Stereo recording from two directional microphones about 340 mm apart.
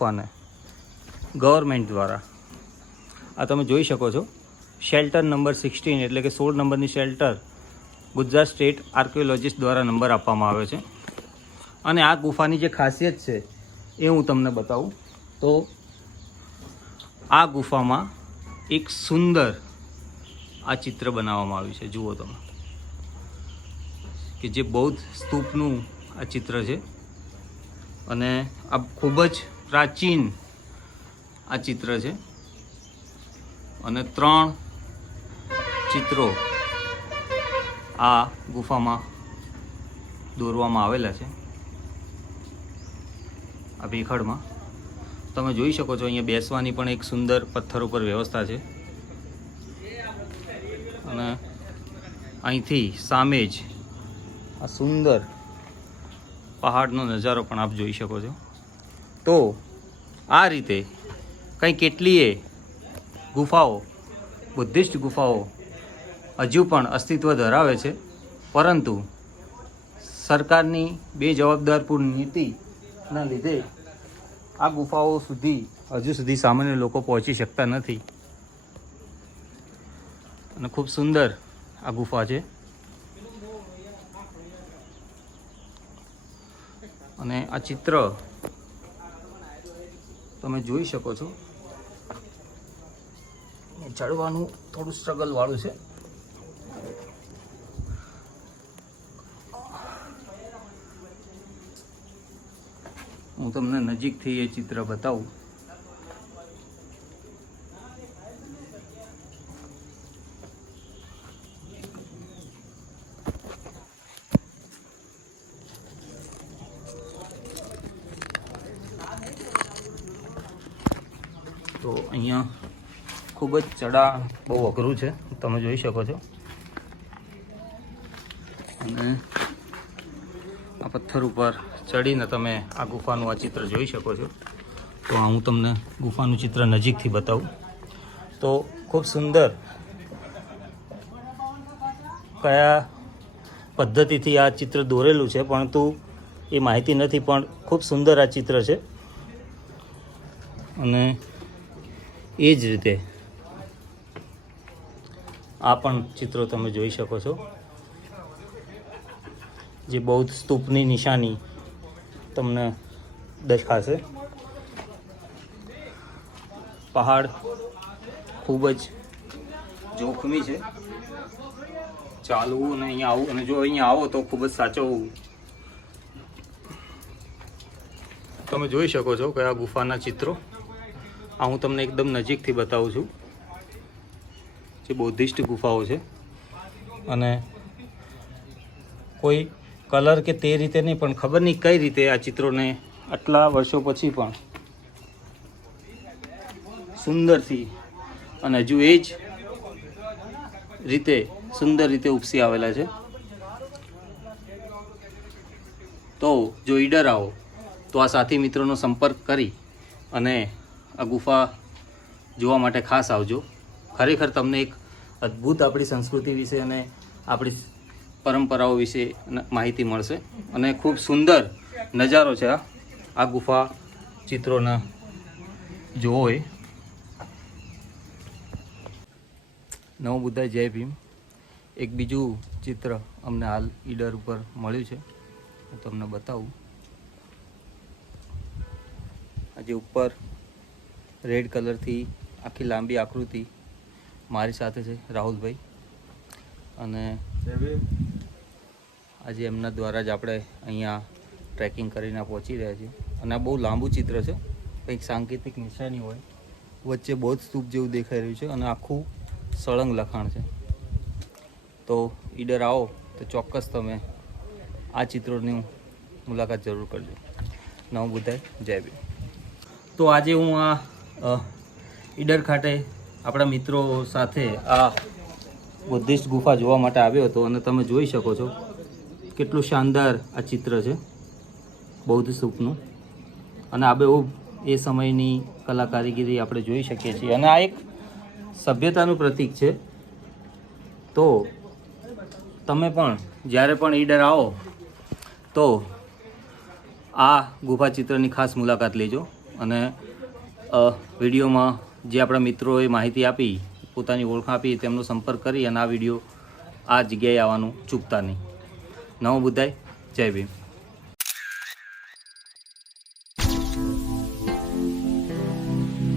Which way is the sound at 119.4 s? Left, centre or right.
Left.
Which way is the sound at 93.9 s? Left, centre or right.
Centre.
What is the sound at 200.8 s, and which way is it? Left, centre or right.
A man's voice, centre.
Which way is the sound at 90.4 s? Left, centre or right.
Centre.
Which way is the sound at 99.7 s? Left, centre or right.
Centre.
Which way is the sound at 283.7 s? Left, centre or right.
Centre.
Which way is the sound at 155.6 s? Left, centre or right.
Centre.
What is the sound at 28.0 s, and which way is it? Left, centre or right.
A man's voice, centre.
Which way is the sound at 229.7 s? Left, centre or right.
Centre.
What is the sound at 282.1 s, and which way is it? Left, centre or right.
Speech, centre.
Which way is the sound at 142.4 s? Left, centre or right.
Centre.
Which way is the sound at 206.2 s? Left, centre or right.
Centre.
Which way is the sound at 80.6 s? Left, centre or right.
Centre.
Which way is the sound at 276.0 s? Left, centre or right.
Centre.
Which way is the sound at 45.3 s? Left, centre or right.
Centre.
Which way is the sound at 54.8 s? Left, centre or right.
Centre.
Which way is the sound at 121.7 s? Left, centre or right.
Centre.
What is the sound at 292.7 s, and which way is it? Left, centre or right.
Speech, centre.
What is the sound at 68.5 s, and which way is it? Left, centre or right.
Speech, centre.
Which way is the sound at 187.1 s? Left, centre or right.
Centre.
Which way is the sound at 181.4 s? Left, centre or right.
Centre.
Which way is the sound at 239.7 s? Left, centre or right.
Centre.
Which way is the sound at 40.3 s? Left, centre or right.
Centre.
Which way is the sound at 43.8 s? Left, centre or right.
Centre.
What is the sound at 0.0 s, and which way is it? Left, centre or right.
Speech, centre.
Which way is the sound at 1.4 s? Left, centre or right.
Centre.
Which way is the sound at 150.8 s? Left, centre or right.
Right.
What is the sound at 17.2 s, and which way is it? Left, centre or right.
Speech, centre.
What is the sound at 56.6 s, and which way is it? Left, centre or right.
Speech, centre.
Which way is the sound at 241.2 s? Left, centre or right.
Centre.